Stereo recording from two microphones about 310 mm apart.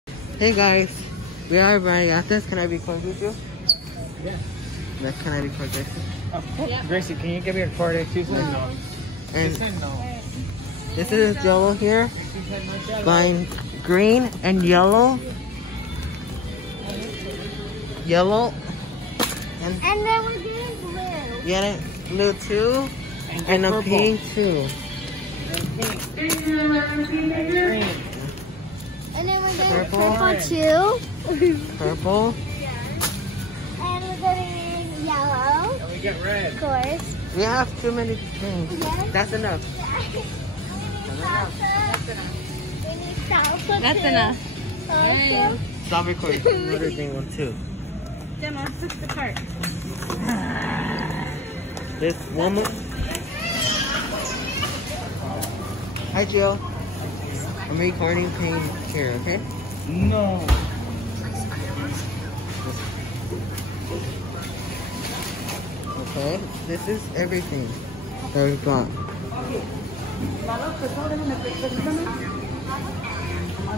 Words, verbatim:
Hey guys, we are Brian Yathas. Can I record with you? Yeah. yeah. Can I record Gracie? Of course. Yeah. Gracie, can you give me a recorder? She said no. And she said no. This is Jello here. Buying green and yellow. Yellow. And, and then we're getting blue. Yeah, blue too. And, and a pink too. And pink. And green. And then we're getting purple, purple too. Purple. Yeah. And we're getting yellow. And we get red. Of course. We have too many things. Yes. That's enough. Yeah. That's enough. We need salsa. That's too. enough. Salsa. Stop recording. Another thing one too. Gemma, push the cart. This one more. Hi, Jill. I'm recording pain here, okay? No. Okay, this is everything that we've got.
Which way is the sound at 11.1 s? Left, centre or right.
Centre.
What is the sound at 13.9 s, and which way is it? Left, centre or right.
Speech, centre.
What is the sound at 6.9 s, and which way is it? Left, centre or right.
Speech, centre.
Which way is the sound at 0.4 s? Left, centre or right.
Centre.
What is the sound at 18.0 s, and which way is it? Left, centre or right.
Speech, centre.